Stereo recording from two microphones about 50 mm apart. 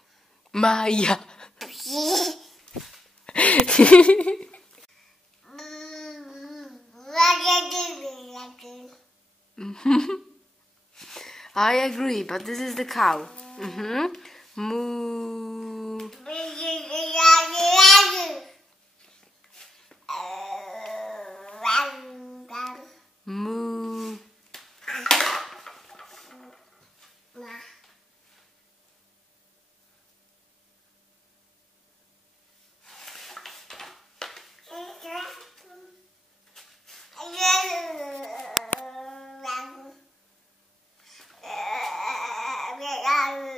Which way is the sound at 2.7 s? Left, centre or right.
Centre.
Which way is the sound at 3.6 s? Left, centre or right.
Centre.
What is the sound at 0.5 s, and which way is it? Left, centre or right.
A woman's voice, centre.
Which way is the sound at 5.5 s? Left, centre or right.
Centre.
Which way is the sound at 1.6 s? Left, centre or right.
Centre.